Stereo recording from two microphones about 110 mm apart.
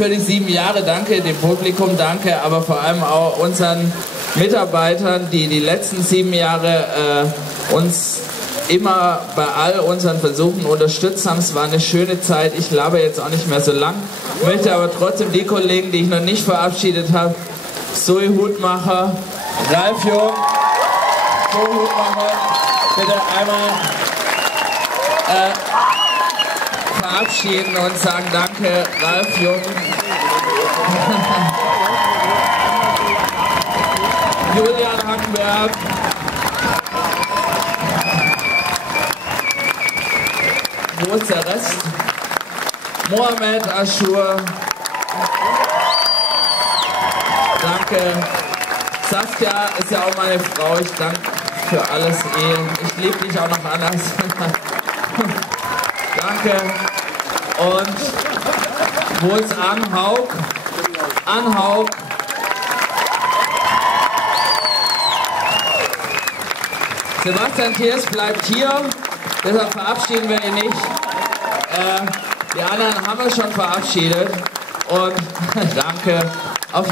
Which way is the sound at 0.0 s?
5° right (ahead or behind).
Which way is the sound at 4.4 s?
5° left (ahead or behind).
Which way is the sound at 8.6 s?
5° left (ahead or behind).